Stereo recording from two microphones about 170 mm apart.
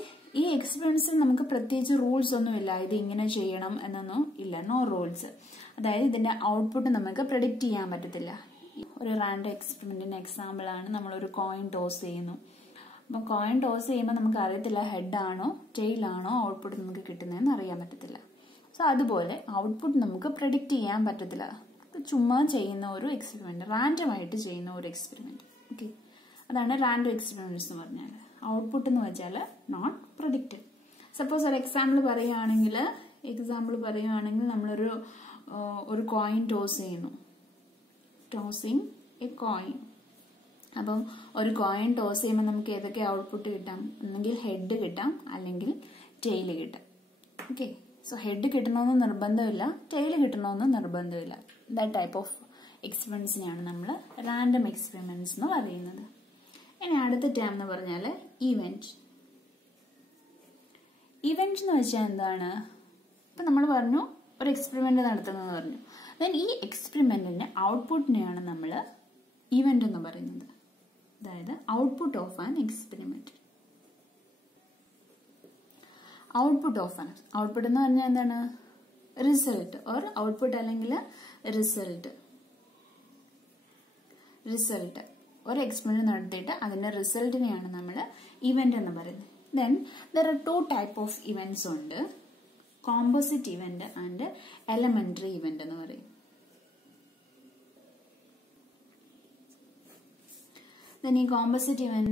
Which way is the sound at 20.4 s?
25° left (ahead or behind).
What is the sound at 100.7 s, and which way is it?
A woman's voice, 25° left (ahead or behind).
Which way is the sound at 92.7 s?
45° left (ahead or behind).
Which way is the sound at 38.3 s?
30° left (ahead or behind).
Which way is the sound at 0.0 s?
30° left (ahead or behind).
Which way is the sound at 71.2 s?
35° left (ahead or behind).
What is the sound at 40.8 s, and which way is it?
A woman's voice, 30° left (ahead or behind).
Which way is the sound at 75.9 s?
25° left (ahead or behind).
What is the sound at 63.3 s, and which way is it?
A woman's voice, 20° left (ahead or behind).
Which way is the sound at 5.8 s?
35° left (ahead or behind).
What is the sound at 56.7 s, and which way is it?
A woman's voice, 30° left (ahead or behind).